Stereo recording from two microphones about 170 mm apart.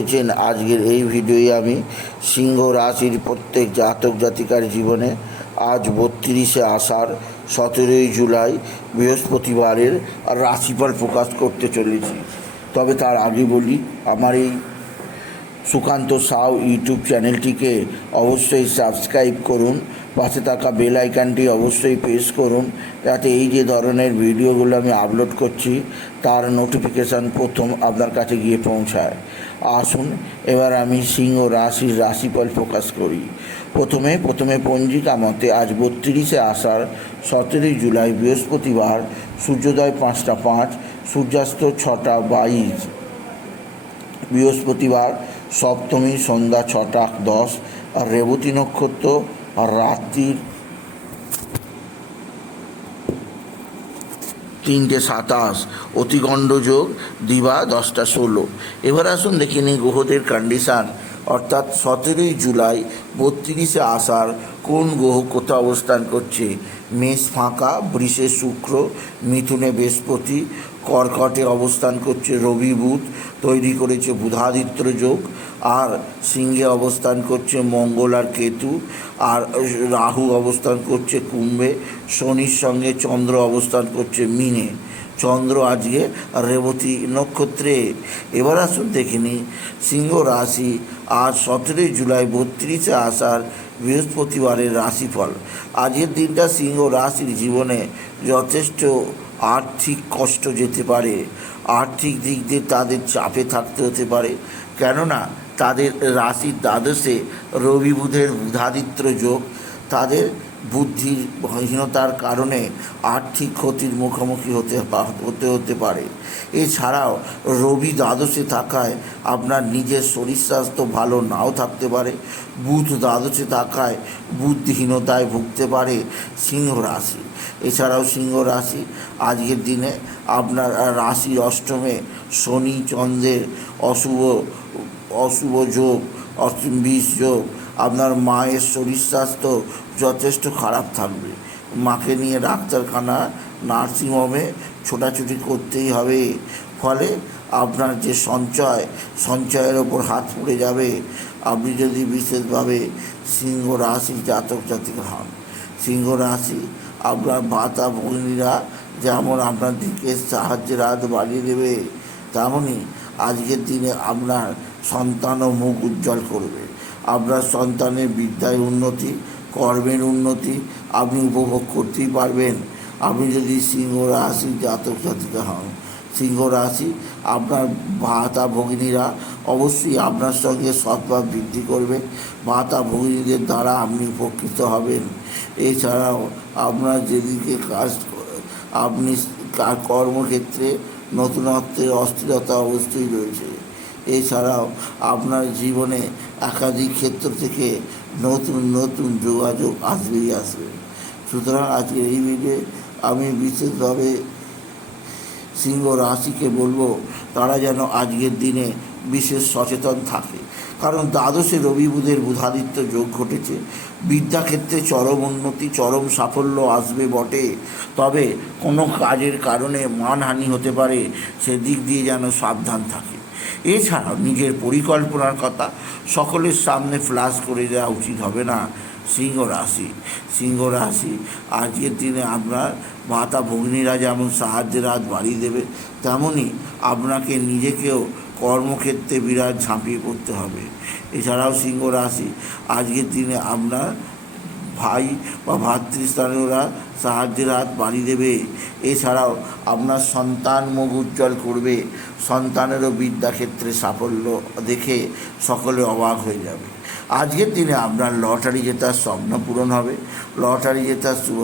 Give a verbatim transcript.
আজকের এই ভিডিওয়ে আমি সিংহ রাশির প্রত্যেক জাতক জাতিকার জীবনে আজ বত্রিশে আষাঢ় সতেরোই জুলাই বৃহস্পতিবারের রাশিফল প্রকাশ করতে চলেছি। তবে তার আগে বলি, আমার এই সুকান্ত সাউ ইউটিউব চ্যানেলটিকে অবশ্যই সাবস্ক্রাইব করুন, পাশে থাকা বেল আইকনটি অবশ্যই প্রেস করুন, যাতে এই যে ধরনের ভিডিওগুলো আমি আপলোড করছি তার নোটিফিকেশান প্রথম আপনার কাছে গিয়ে পৌঁছায়। আসুন এবার আমি সিংহ রাশির রাশিফল প্রকাশ করি। প্রথমে প্রথমে পঞ্জিকা মতে আজ বত্রিশে আষাঢ় সতেরোই জুলাই বৃহস্পতিবার, সূর্যোদয় পাঁচটা পাঁচ, সূর্যাস্ত ছটা বাইশ। বৃহস্পতিবার সপ্তমী সন্ধ্যা ছটা দশ, আর রেবতী নক্ষত্র আর রাত্রির তিনটে সাতাশ, অতিগণ্ড যোগ দিবা দশটা ষোলো। এবার আসুন দেখে নিই গ্রহদের কন্ডিশান, অর্থাৎ সতেরোই জুলাই বত্রিশে আষাঢ় কোন গ্রহ কোথা অবস্থান করছে। মেষ ফাঁকা, বৃষে শুক্র, মিথুনে বৃহস্পতি, কর্কটে অবস্থান করছে রবি বুধ, তৈরি করেছে বুধাদিত্য যোগ, আর সিংহে অবস্থান করছে মঙ্গল আর কেতু, আর রাহু অবস্থান করছে কুম্ভে, শনির সঙ্গে চন্দ্র অবস্থান করছে মিনে। চন্দ্র আজকে রেবতী নক্ষত্রে। এবার আসুন দেখে নিই সিংহ রাশি আজ সতেরোই জুলাই বত্রিশে আষাঢ় বৃহস্পতিবারের রাশিফল। আজকের দিনটা সিংহ রাশির জীবনে যথেষ্ট আর্থিক কষ্ট যেতে পারে। আর্থিক দিক দিয়ে তাদের চাপে থাকতে হতে পারে, কেননা তাদের রাশির দ্বাদশে রবি বুধের বুধাদিত্য যোগ। তাদের বুদ্ধির হীনতার কারণে আর্থিক ক্ষতির মুখোমুখি হতে হতে হতে পারে। এছাড়াও রবি দ্বাদশে থাকায় আপনার নিজের শরীর স্বাস্থ্য ভালো নাও থাকতে পারে। বুধ দ্বাদশে থাকায় বুদ্ধিহীনতায় ভুগতে পারে সিংহ রাশি। এছাড়াও সিংহ রাশি আজকের দিনে আপনার রাশির অষ্টমে শনি চন্দ্রের অশুভ অশুভ যোগ, বিষ যোগ। আপনার মায়ের শরীর স্বাস্থ্য যথেষ্ট খারাপ থাকবে। মাকে নিয়ে ডাক্তারখানা নার্সিংহোমে ছোটাছুটি করতেই হবে। ফলে আপনার যে সঞ্চয় সঞ্চয়ের ওপর হাত পড়ে যাবে, আপনি যদি বিশেষভাবে সিংহ রাশির জাতক জাতিকা হন। সিংহ রাশি আপনার ভাতা ভগ্নীরা যেমন আপনার দিকে সাহায্যের হাত বাড়িয়ে দেবে, তেমনই আজকের দিনে আপনার সন্তানও মুখ উজ্জ্বল করবে। আপনার সন্তানের বিদ্যায় উন্নতি, কর্মের উন্নতি আপনি উপভোগ করতেই পারবেন, আপনি যদি সিংহ রাশির জাতক জাতিকা হন। সিংহ রাশি আপনার ভাতা ভগিনীরা অবশ্যই আপনার সঙ্গে সদ্ভাব বৃদ্ধি করবে। ভাতা ভগিনীদের দ্বারা আপনি উপকৃত হবেন। এছাড়াও আপনার যেদিকে কাজ আপনি কর্মক্ষেত্রে নতুনত্বের অস্থিরতা অবশ্যই রয়েছে। এছাড়াও আপনার জীবনে একাধিক ক্ষেত্র থেকে নতুন নতুন যোগাযোগ আসবেই আসবে। সুতরাং আজকের এই ভিডিওয়ে আমি বিশেষভাবে সিংহ রাশিকে বলবো তারা যেন আজকের দিনে বিশেষ সচেতন থাকে, কারণ দ্বাদশে রবি বুধের বুধাদিত্য যোগ ঘটেছে। বিদ্যাক্ষেত্রে চরম উন্নতি, চরম সাফল্য আসবে বটে, তবে কোনো কাজের কারণে মানহানি হতে পারে, সেদিক দিয়ে যেন সাবধান থাকে। এছাড়াও নিজের পরিকল্পনার কথা সকলের সামনে ফ্ল্যাশ করে দেওয়া উচিত হবে না সিংহ রাশি। সিংহ রাশি আজকের দিনে আপনার ভাতা ভগ্নীরা যেমন সাহায্যের হাত বাড়িয়ে দেবে, তেমনই আপনাকে নিজেকেও কর্মক্ষেত্রে বিরাট ঝাঁপিয়ে পড়তে হবে। এছাড়াও সিংহ রাশি আজকের দিনে আপনার ভাই বা ভাতৃস্থানীয়রা সাহায্যের হাত বাড়িয়ে দেবে। এছাড়াও আপনার সন্তান মুখ উজ্জ্বল করবে। সন্তানেরও বিদ্যাক্ষেত্রে সাফল্য দেখে সকলে অবাক হয়ে যাবে। আজকের দিনে আপনার লটারি জেতার স্বপ্ন পূরণ হবে। লটারি জেতার শুভ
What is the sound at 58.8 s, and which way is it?
Speech, 30° left (ahead or behind).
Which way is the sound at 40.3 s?
45° left (ahead or behind).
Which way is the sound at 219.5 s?
5° right (ahead or behind).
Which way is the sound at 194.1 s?
20° right (ahead or behind).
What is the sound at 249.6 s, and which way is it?
A man's voice, 35° right (ahead or behind).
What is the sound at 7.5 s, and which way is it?
Speech, 75° left (ahead or behind).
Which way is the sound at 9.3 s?
45° left (ahead or behind).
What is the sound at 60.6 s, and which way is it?
A man's voice, 5° right (ahead or behind).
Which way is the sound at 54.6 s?
40° left (ahead or behind).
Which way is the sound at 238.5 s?
10° right (ahead or behind).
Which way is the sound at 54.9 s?
25° left (ahead or behind).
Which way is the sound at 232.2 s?
5° right (ahead or behind).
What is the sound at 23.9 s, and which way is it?
A man's voice, 40° left (ahead or behind).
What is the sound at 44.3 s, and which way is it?
A man's voice, 40° left (ahead or behind).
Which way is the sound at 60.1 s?
10° left (ahead or behind).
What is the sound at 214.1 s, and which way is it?
A man's voice, 15° right (ahead or behind).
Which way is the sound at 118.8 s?
15° right (ahead or behind).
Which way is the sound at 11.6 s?
65° left (ahead or behind).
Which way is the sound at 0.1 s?
55° left (ahead or behind).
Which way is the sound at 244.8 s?
15° right (ahead or behind).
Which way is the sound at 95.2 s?
10° right (ahead or behind).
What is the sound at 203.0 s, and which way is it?
Speech, 25° right (ahead or behind).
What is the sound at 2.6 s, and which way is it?
Speech, 65° left (ahead or behind).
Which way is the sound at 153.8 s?
15° right (ahead or behind).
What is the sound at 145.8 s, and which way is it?
A man's voice, 15° right (ahead or behind).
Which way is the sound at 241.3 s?
10° right (ahead or behind).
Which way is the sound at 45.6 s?
40° left (ahead or behind).